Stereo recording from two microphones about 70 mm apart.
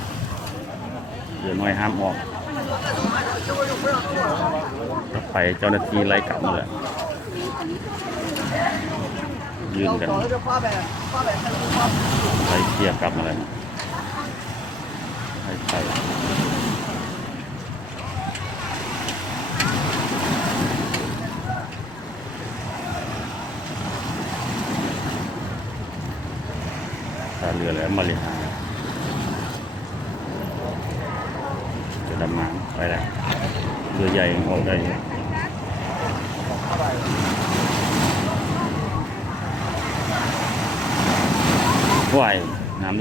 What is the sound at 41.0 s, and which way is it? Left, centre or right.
Vehicle, centre.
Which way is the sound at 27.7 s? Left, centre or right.
Right.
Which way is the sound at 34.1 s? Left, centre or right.
Right.